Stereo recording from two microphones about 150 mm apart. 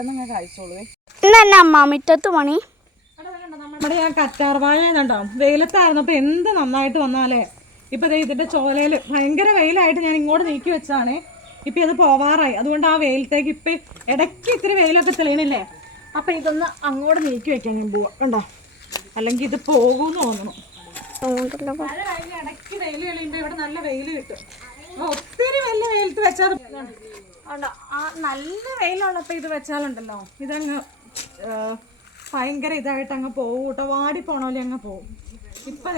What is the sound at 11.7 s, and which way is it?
A woman's voice, 50° right (ahead or behind).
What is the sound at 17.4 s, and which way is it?
A woman's voice, 60° right (ahead or behind).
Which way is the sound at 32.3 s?
20° right (ahead or behind).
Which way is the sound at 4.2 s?
45° right (ahead or behind).